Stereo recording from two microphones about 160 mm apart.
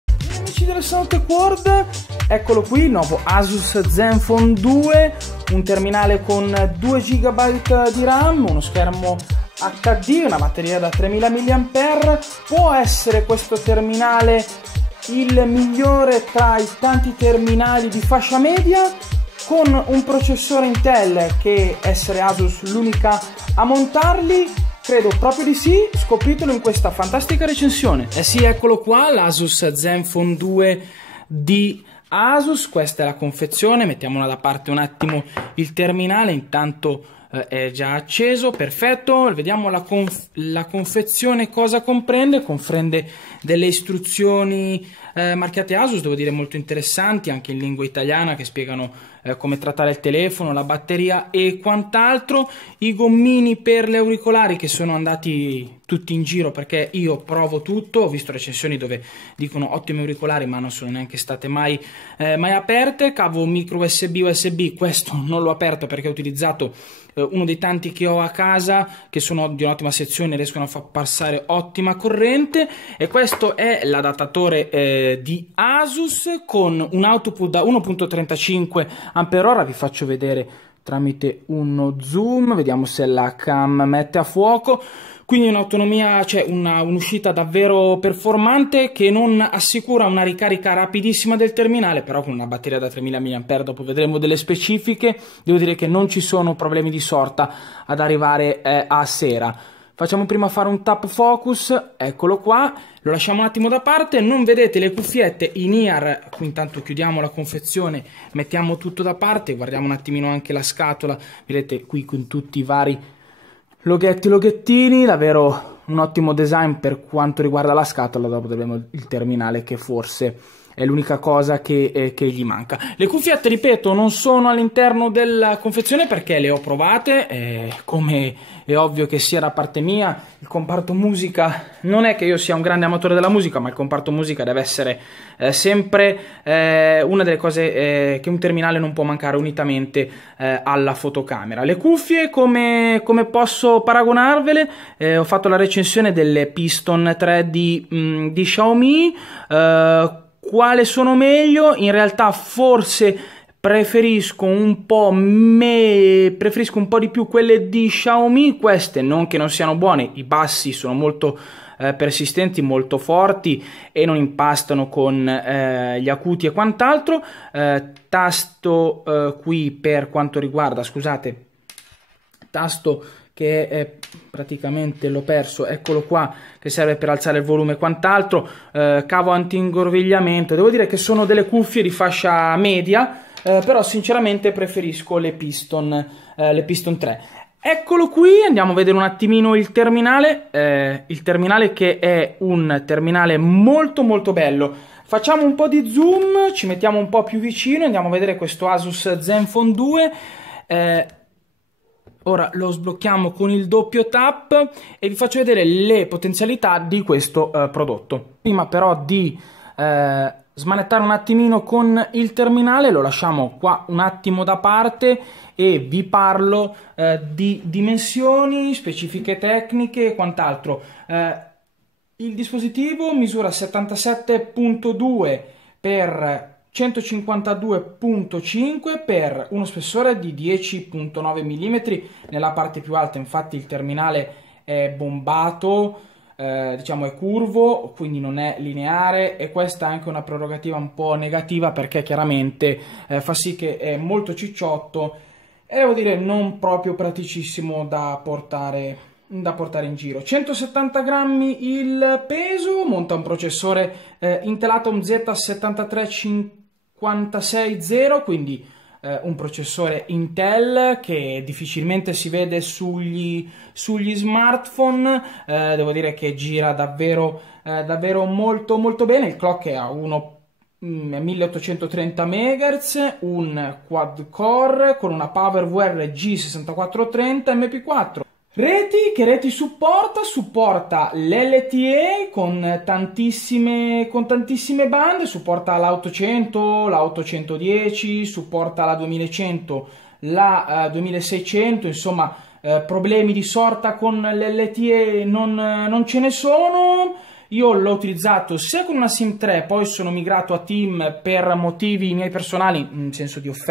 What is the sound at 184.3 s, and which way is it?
Speech, 10° left (ahead or behind).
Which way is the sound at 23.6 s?
15° left (ahead or behind).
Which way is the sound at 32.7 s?
55° left (ahead or behind).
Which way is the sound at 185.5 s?
30° left (ahead or behind).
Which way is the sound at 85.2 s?
55° left (ahead or behind).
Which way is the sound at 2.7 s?
20° left (ahead or behind).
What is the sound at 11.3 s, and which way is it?
Speech, 20° left (ahead or behind).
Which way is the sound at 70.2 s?
60° left (ahead or behind).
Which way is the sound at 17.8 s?
20° left (ahead or behind).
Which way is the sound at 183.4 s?
25° right (ahead or behind).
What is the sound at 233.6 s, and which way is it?
Speech, 35° right (ahead or behind).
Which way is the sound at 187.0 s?
35° left (ahead or behind).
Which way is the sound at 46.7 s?
60° left (ahead or behind).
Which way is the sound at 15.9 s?
20° left (ahead or behind).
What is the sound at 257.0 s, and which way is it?
Speech, 35° right (ahead or behind).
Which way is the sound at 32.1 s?
25° left (ahead or behind).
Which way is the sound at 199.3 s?
40° left (ahead or behind).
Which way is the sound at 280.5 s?
40° right (ahead or behind).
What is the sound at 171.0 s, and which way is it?
Speech, 10° left (ahead or behind).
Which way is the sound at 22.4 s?
Centre (ahead or behind).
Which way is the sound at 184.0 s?
5° right (ahead or behind).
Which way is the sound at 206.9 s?
25° left (ahead or behind).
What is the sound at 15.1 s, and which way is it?
Music, 15° left (ahead or behind).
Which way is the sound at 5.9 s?
15° left (ahead or behind).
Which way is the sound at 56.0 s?
60° left (ahead or behind).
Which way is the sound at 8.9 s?
Centre (ahead or behind).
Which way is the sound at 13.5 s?
15° left (ahead or behind).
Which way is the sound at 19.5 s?
15° left (ahead or behind).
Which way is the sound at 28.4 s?
50° left (ahead or behind).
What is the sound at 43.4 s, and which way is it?
Speech, 65° left (ahead or behind).